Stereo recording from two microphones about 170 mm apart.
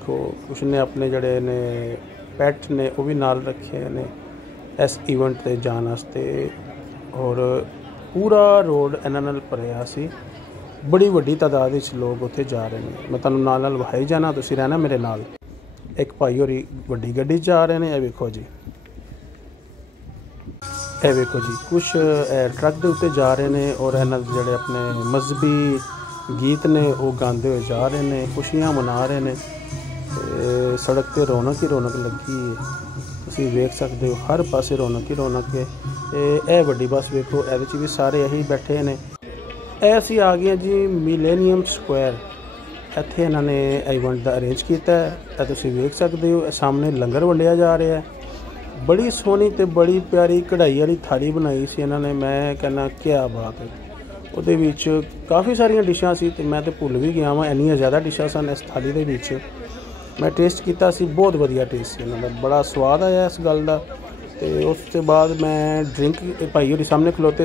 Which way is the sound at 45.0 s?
15° left (ahead or behind).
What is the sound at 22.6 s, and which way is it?
Speech, 15° left (ahead or behind).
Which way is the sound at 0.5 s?
15° left (ahead or behind).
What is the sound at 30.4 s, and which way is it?
Speech, 15° left (ahead or behind).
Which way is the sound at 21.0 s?
15° left (ahead or behind).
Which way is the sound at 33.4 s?
15° left (ahead or behind).